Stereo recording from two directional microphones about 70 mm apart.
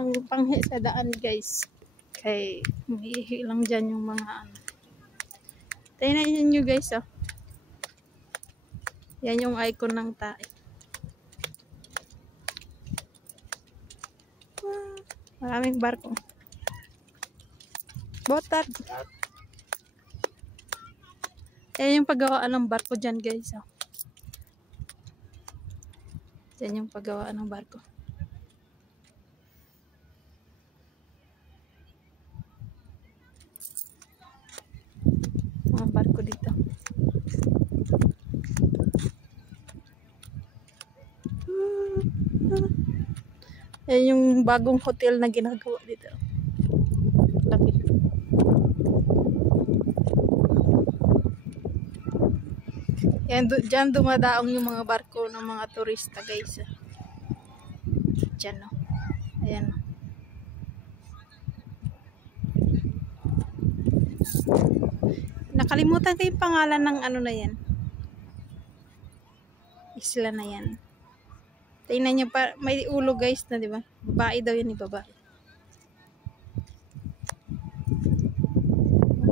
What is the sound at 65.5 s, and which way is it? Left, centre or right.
A woman's voice, centre.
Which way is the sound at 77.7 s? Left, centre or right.
Centre.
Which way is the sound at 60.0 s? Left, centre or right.
Centre.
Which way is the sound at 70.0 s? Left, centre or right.
Centre.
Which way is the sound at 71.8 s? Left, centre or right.
Centre.